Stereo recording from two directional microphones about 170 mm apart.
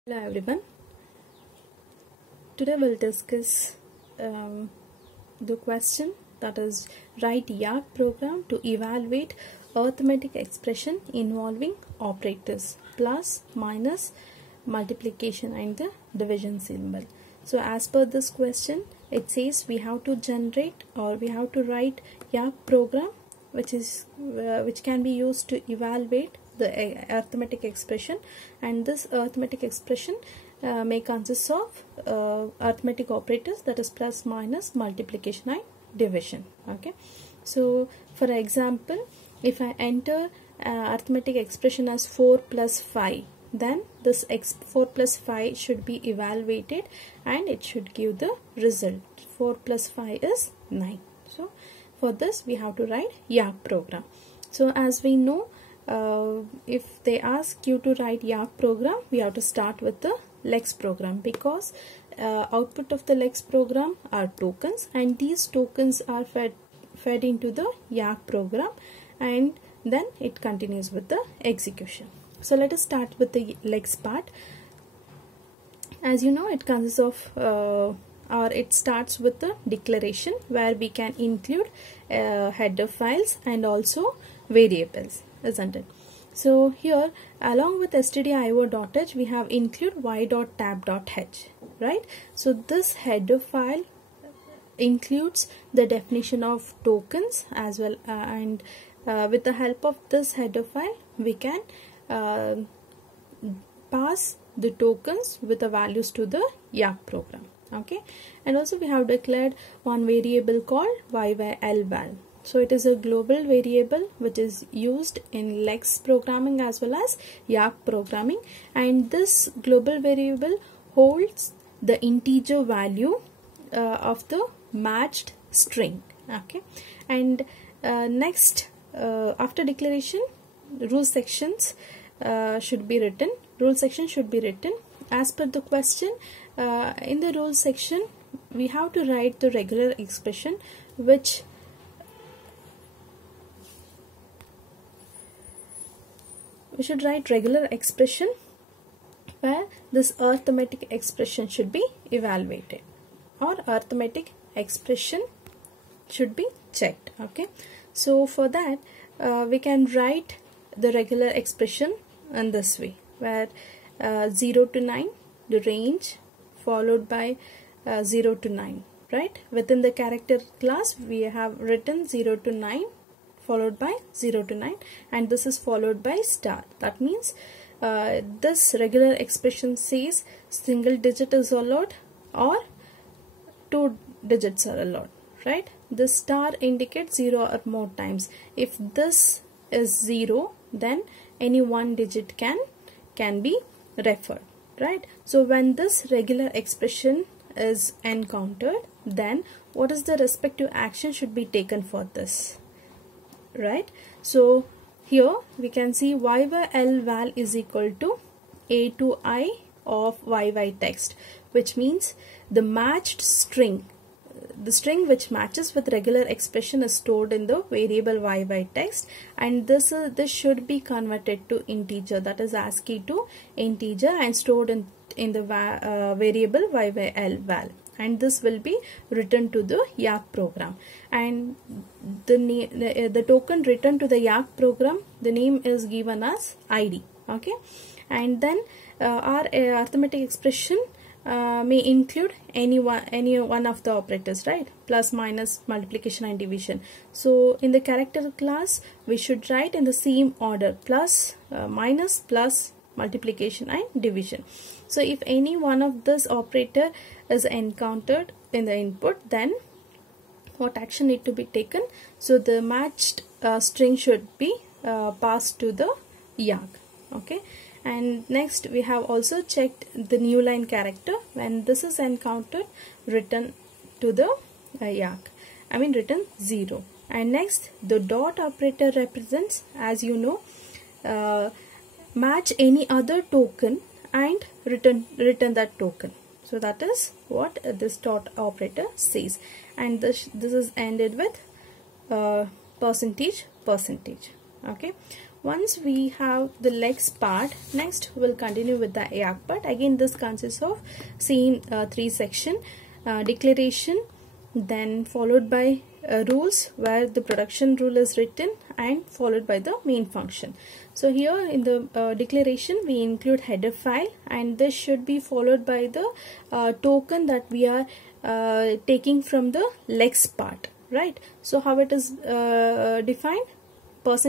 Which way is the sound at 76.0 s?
40° right (ahead or behind).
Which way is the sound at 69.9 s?
40° right (ahead or behind).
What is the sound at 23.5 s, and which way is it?
Speech, 45° right (ahead or behind).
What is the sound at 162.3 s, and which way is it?
A woman's voice, 45° right (ahead or behind).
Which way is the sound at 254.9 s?
45° right (ahead or behind).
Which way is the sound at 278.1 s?
50° right (ahead or behind).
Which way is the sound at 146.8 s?
45° right (ahead or behind).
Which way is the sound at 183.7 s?
45° right (ahead or behind).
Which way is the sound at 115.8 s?
40° right (ahead or behind).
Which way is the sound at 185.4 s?
45° right (ahead or behind).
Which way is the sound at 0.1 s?
45° right (ahead or behind).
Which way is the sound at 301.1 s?
50° right (ahead or behind).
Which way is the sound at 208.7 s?
50° right (ahead or behind).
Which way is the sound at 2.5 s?
45° right (ahead or behind).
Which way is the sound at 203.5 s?
50° right (ahead or behind).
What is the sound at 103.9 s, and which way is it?
A woman's voice, 40° right (ahead or behind).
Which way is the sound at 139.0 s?
40° right (ahead or behind).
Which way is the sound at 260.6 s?
45° right (ahead or behind).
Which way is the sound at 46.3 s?
45° right (ahead or behind).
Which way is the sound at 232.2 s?
45° right (ahead or behind).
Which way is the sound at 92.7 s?
40° right (ahead or behind).